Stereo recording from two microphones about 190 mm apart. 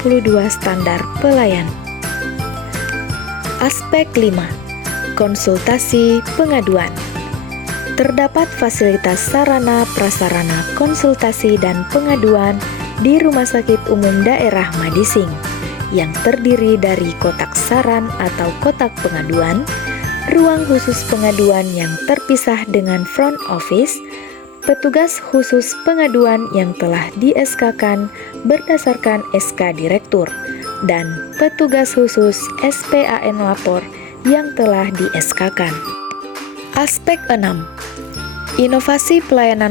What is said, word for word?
puluh dua Standar Pelayan. Aspek lima. Konsultasi pengaduan. Terdapat fasilitas sarana prasarana konsultasi dan pengaduan di Rumah Sakit Umum Daerah Madising yang terdiri dari kotak saran atau kotak pengaduan, ruang khusus pengaduan yang terpisah dengan front office, petugas khusus pengaduan yang telah di S K-kan berdasarkan S K Direktur, dan petugas khusus S P A N lapor yang telah di S K-kan. Aspek enam. Inovasi pelayanan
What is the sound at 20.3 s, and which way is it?
Speech, 55° left (ahead or behind).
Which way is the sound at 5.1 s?
50° left (ahead or behind).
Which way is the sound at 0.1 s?
55° left (ahead or behind).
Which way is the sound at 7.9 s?
60° left (ahead or behind).